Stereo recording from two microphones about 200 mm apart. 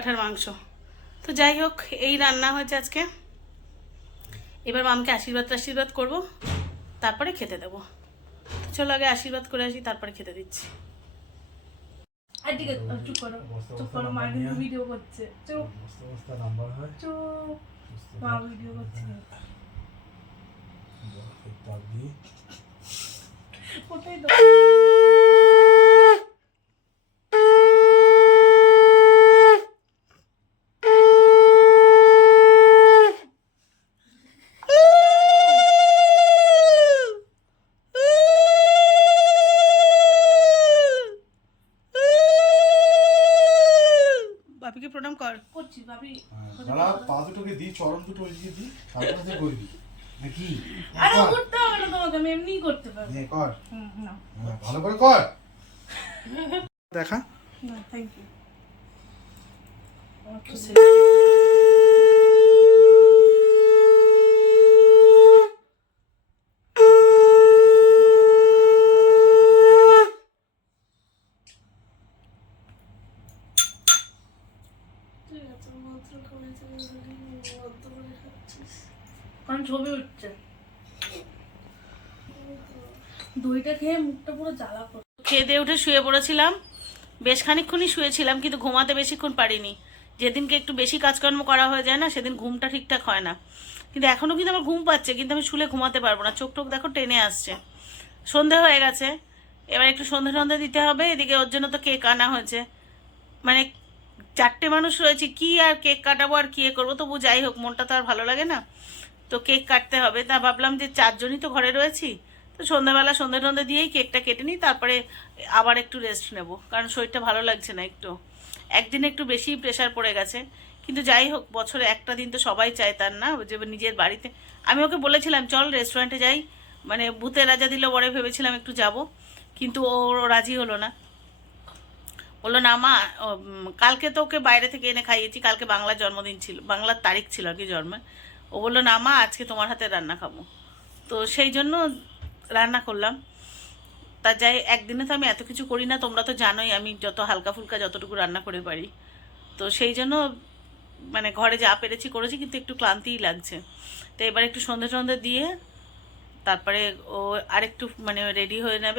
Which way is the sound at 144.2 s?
10° right (ahead or behind).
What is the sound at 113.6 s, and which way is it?
Speech, 10° right (ahead or behind).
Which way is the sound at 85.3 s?
10° right (ahead or behind).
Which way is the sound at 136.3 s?
10° right (ahead or behind).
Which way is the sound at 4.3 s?
10° right (ahead or behind).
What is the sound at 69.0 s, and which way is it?
Shofar, 45° left (ahead or behind).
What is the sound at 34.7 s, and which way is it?
Cat, 5° right (ahead or behind).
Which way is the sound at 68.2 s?
15° left (ahead or behind).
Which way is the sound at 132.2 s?
10° right (ahead or behind).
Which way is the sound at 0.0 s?
10° right (ahead or behind).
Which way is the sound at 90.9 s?
10° right (ahead or behind).